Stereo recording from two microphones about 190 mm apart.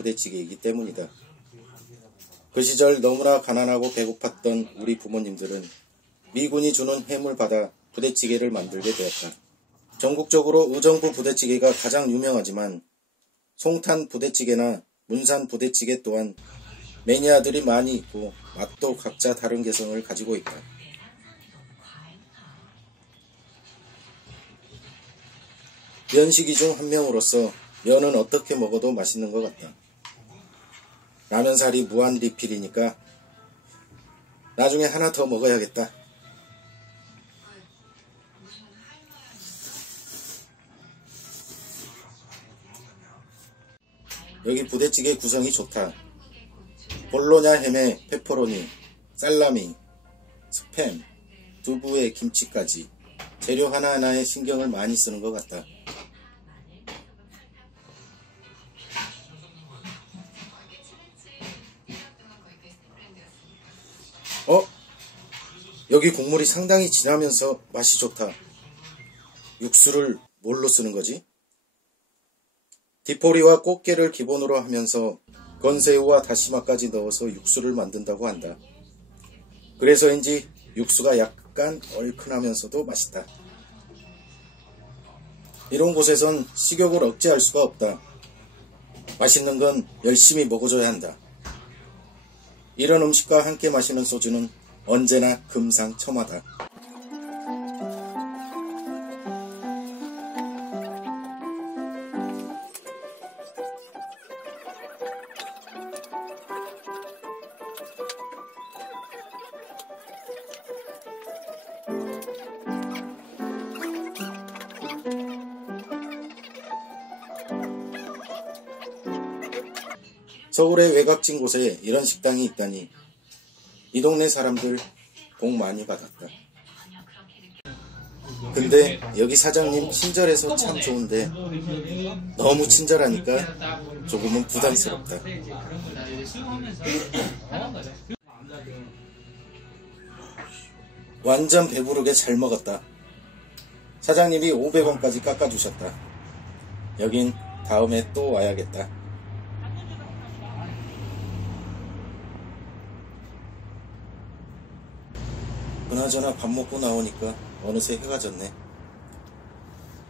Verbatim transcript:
부대찌개이기 때문이다. 그 시절 너무나 가난하고 배고팠던 우리 부모님들은 미군이 주는 햄을 받아 부대찌개를 만들게 되었다. 전국적으로 의정부 부대찌개가 가장 유명하지만 송탄 부대찌개나 문산 부대찌개 또한 매니아들이 많이 있고 맛도 각자 다른 개성을 가지고 있다. 면식이 중 한 명으로서 면은 어떻게 먹어도 맛있는 것 같다. 라면살이 무한 리필이니까 나중에 하나 더 먹어야겠다. 여기 부대찌개 구성이 좋다. 볼로냐 햄에 페퍼로니, 살라미, 스팸, 두부에 김치까지 재료 하나하나에 신경을 많이 쓰는 것 같다. 어? 여기 국물이 상당히 진하면서 맛이 좋다. 육수를 뭘로 쓰는 거지? 디포리와 꽃게를 기본으로 하면서 건새우와 다시마까지 넣어서 육수를 만든다고 한다. 그래서인지 육수가 약간 얼큰하면서도 맛있다. 이런 곳에선 식욕을 억제할 수가 없다. 맛있는 건 열심히 먹어줘야 한다. 이런 음식과 함께 마시는 소주는 언제나 금상첨화다. 서울의 외곽진 곳에 이런 식당이 있다니 이 동네 사람들 복 많이 받았다. 근데 여기 사장님 친절해서 참 좋은데 너무 친절하니까 조금은 부담스럽다. 완전 배부르게 잘 먹었다. 사장님이 오백 원까지 깎아주셨다. 여긴 다음에 또 와야겠다. 그나저나 밥 먹고 나오니까 어느새 해가 졌네.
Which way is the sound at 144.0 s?
40° right (ahead or behind).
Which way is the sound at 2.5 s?
45° right (ahead or behind).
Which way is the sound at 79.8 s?
50° right (ahead or behind).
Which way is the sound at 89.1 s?
45° right (ahead or behind).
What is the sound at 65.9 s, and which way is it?
Speech, 50° right (ahead or behind).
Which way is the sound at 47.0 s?
45° right (ahead or behind).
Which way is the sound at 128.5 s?
45° right (ahead or behind).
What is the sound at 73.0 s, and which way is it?
Speech, 50° right (ahead or behind).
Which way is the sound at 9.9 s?
50° right (ahead or behind).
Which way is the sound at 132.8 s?
45° right (ahead or behind).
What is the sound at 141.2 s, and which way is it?
A man's voice, 40° right (ahead or behind).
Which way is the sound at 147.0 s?
40° right (ahead or behind).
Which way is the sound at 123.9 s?
45° right (ahead or behind).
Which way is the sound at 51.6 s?
45° right (ahead or behind).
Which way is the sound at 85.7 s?
45° right (ahead or behind).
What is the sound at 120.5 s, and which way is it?
Speech, 45° right (ahead or behind).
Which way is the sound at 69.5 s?
50° right (ahead or behind).